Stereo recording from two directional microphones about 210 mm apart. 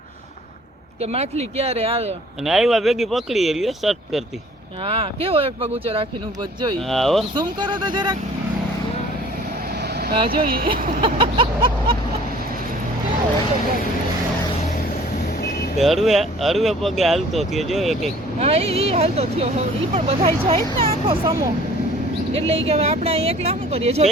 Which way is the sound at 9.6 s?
50° right (ahead or behind).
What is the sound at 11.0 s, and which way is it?
Vehicle, 25° right (ahead or behind).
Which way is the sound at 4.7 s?
25° right (ahead or behind).